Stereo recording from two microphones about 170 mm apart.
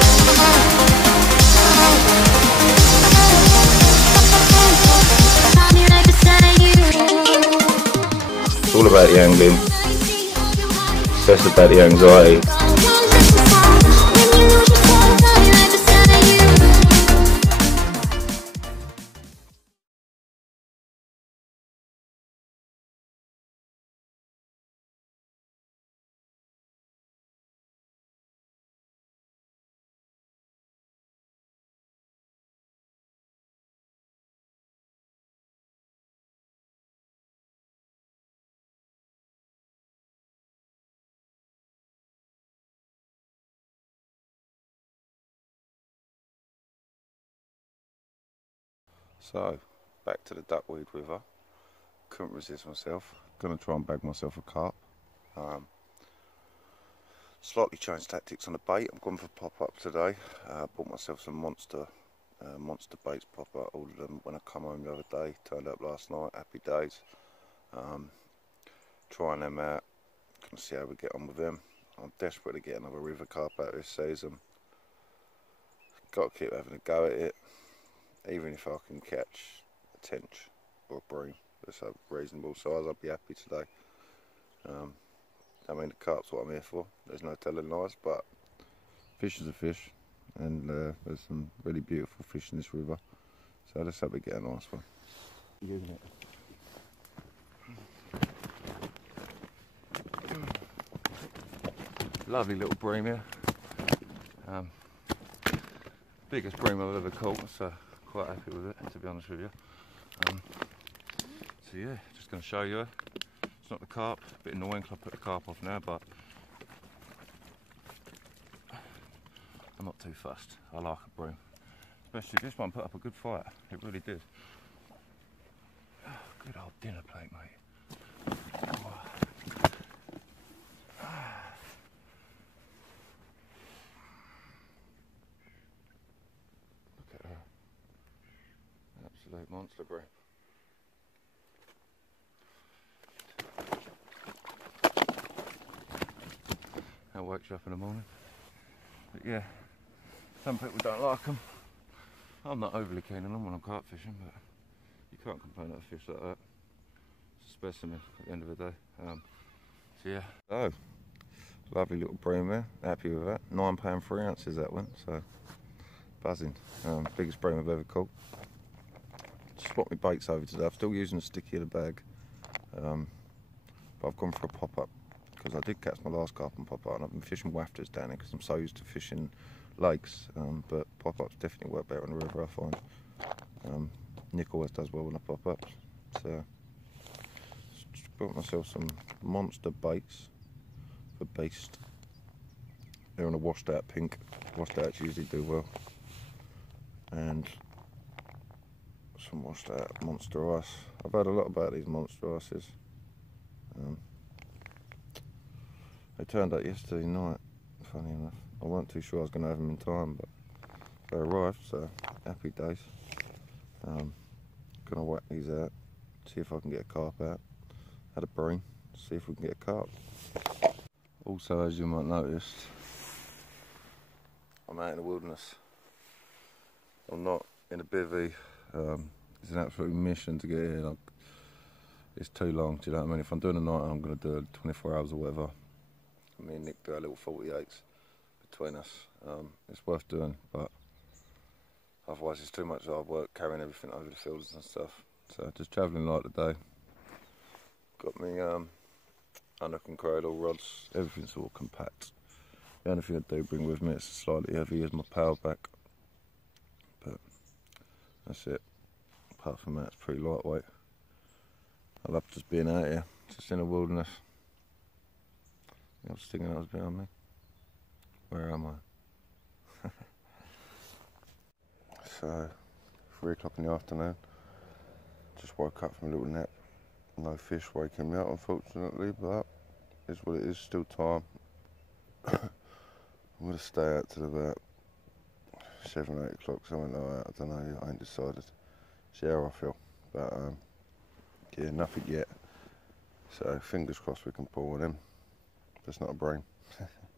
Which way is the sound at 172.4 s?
25° right (ahead or behind).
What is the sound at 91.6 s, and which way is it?
Speech, 5° right (ahead or behind).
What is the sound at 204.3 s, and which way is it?
Cat, 55° right (ahead or behind).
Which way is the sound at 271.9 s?
Centre (ahead or behind).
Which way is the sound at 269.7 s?
Centre (ahead or behind).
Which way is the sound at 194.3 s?
50° right (ahead or behind).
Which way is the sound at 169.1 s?
10° right (ahead or behind).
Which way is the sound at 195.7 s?
35° right (ahead or behind).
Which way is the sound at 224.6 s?
Centre (ahead or behind).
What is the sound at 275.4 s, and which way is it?
Speech, centre (ahead or behind).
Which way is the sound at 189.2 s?
Centre (ahead or behind).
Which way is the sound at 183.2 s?
25° right (ahead or behind).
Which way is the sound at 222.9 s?
10° left (ahead or behind).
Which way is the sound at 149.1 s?
10° left (ahead or behind).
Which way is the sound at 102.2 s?
5° left (ahead or behind).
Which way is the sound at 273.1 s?
10° right (ahead or behind).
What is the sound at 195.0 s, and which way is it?
Speech, 35° right (ahead or behind).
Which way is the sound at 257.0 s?
Centre (ahead or behind).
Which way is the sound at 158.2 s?
Centre (ahead or behind).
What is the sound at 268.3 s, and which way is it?
Speech, centre (ahead or behind).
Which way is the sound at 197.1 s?
5° right (ahead or behind).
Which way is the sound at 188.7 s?
20° right (ahead or behind).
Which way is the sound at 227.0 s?
Centre (ahead or behind).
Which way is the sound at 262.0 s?
Centre (ahead or behind).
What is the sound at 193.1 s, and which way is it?
Speech, 5° right (ahead or behind).